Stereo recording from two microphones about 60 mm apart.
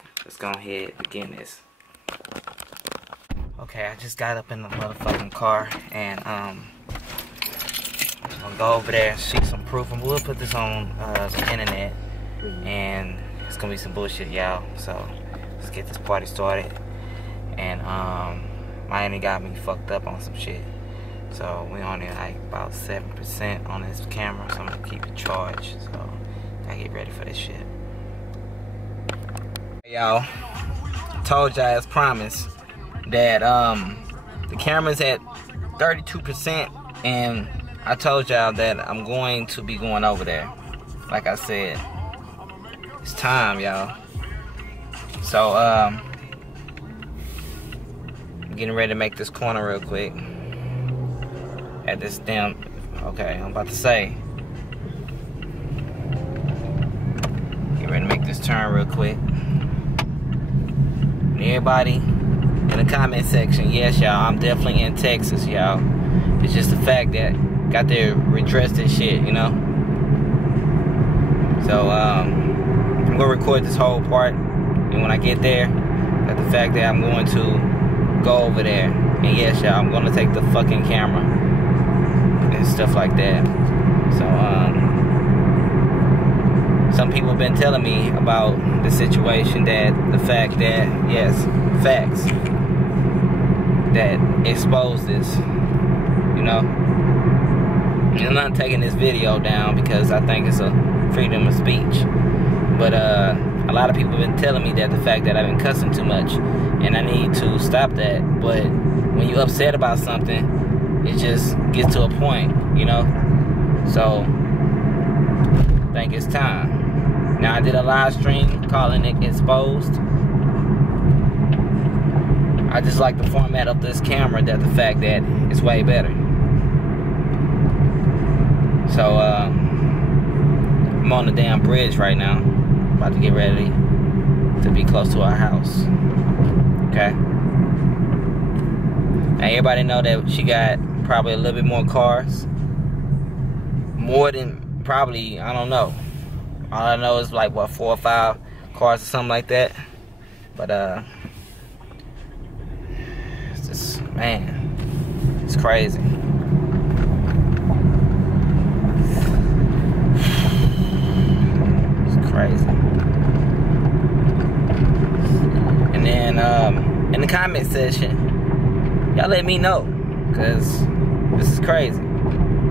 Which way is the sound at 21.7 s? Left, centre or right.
Centre.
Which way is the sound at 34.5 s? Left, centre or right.
Centre.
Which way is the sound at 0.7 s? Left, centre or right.
Centre.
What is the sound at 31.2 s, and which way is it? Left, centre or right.
Speech, centre.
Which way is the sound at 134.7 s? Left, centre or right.
Centre.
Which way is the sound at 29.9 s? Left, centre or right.
Centre.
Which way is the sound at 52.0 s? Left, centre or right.
Centre.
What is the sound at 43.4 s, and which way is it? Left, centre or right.
Speech, centre.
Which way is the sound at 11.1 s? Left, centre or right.
Left.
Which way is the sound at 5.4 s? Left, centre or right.
Centre.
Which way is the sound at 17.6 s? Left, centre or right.
Centre.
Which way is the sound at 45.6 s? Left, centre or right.
Right.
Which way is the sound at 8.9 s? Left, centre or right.
Centre.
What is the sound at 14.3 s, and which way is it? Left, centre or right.
Speech, centre.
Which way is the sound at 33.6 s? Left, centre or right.
Centre.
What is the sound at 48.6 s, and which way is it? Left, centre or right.
Speech, centre.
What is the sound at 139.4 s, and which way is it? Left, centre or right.
Speech, centre.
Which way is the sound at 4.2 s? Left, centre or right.
Centre.